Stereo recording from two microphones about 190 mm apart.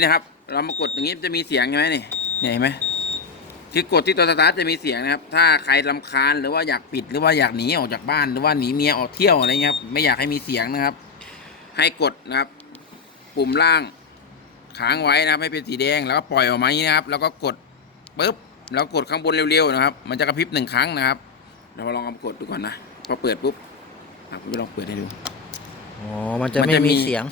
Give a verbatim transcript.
นะครับเรามากดอย่างนี้จะมีเสียงใช่ไหมนี่เห็นไหมคือกดที่ตัวสตาร์ทจะมีเสียงนะครับถ้าใครรำคาญหรือว่าอยากปิดหรือว่าอยากหนีออกจากบ้านหรือว่าหนีเมียออกเที่ยวอะไรเงี้ยครับไม่อยากให้มีเสียงนะครับให้กดนะครับปุ่มล่างค้างไว้นะครับให้เป็นสีแดงแล้วก็ปล่อยออกมาอย่างนี้นะครับแล้วก็กดปึ๊บแล้วกดข้างบนเร็วๆนะครับมันจะกระพริบหนึ่งครั้งนะครับเราลองกดดูก่อนนะพอเปิดปุ๊บผมจะลองเปิดให้ดูอ๋อมันจะไม่มีเสียง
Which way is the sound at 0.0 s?
55° left (ahead or behind).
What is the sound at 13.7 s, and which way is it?
A man's voice, 60° left (ahead or behind).